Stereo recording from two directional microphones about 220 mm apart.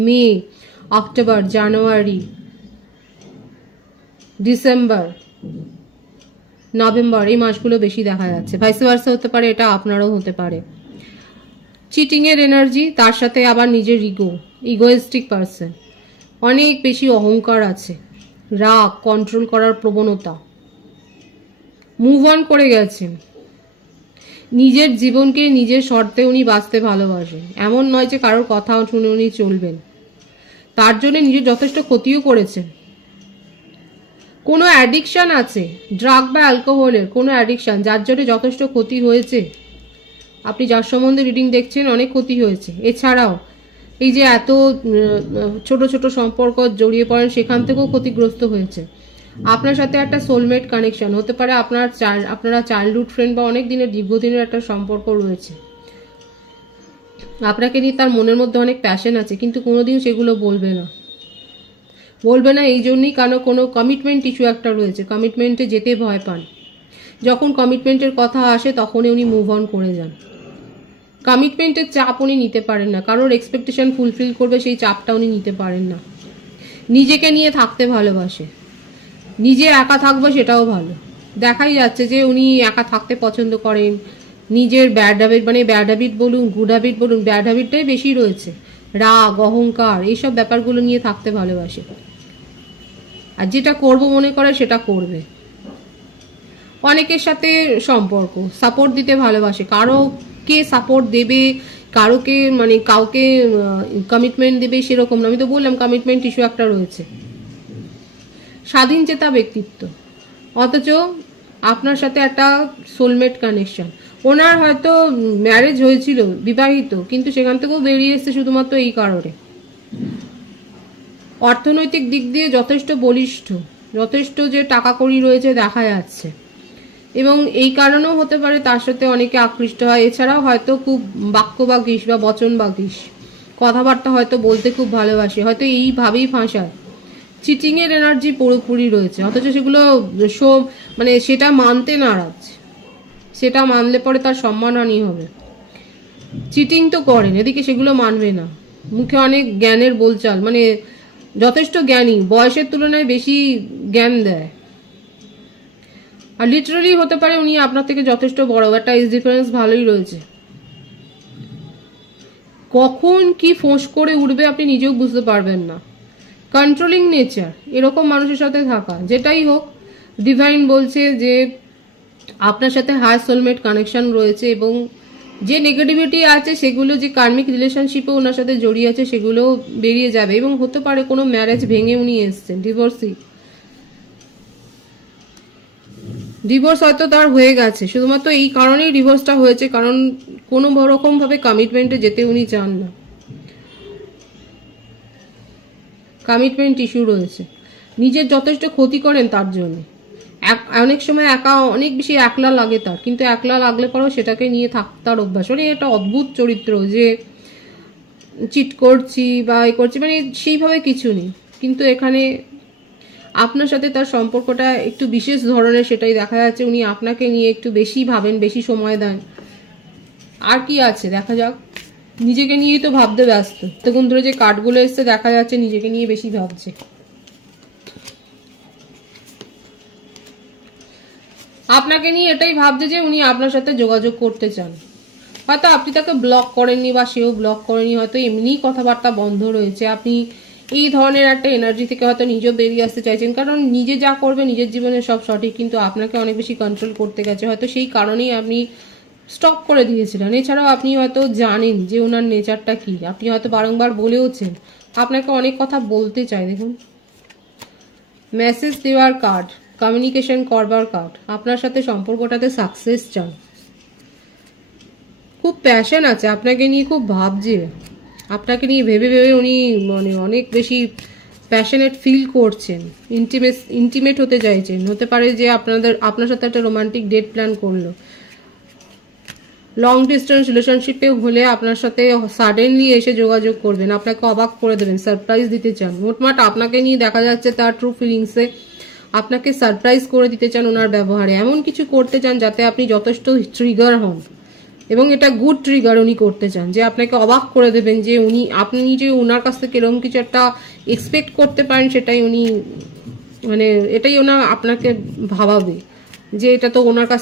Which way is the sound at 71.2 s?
50° right (ahead or behind).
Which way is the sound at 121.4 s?
50° right (ahead or behind).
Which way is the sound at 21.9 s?
45° right (ahead or behind).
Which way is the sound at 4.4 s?
50° right (ahead or behind).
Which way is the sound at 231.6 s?
50° right (ahead or behind).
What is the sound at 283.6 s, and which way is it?
Speech, 50° right (ahead or behind).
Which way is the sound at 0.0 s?
50° right (ahead or behind).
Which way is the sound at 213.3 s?
50° right (ahead or behind).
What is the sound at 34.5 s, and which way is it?
A woman's voice, 50° right (ahead or behind).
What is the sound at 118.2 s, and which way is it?
Speech, 50° right (ahead or behind).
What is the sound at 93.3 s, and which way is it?
A woman's voice, 50° right (ahead or behind).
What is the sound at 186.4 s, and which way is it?
A woman's voice, 50° right (ahead or behind).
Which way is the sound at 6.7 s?
50° right (ahead or behind).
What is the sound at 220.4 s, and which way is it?
Speech, 50° right (ahead or behind).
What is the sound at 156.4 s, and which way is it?
Speech, 50° right (ahead or behind).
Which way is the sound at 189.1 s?
45° right (ahead or behind).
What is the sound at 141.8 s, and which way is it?
Speech, 50° right (ahead or behind).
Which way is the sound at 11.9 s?
50° right (ahead or behind).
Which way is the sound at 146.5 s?
50° right (ahead or behind).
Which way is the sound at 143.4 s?
50° right (ahead or behind).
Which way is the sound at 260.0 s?
50° right (ahead or behind).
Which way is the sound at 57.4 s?
50° right (ahead or behind).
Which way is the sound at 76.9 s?
50° right (ahead or behind).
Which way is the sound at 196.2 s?
45° right (ahead or behind).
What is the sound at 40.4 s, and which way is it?
A woman's voice, 50° right (ahead or behind).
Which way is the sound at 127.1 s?
50° right (ahead or behind).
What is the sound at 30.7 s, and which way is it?
A woman's voice, 50° right (ahead or behind).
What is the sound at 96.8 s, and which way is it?
Speech, 50° right (ahead or behind).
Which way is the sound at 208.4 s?
50° right (ahead or behind).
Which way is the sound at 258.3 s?
50° right (ahead or behind).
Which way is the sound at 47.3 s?
50° right (ahead or behind).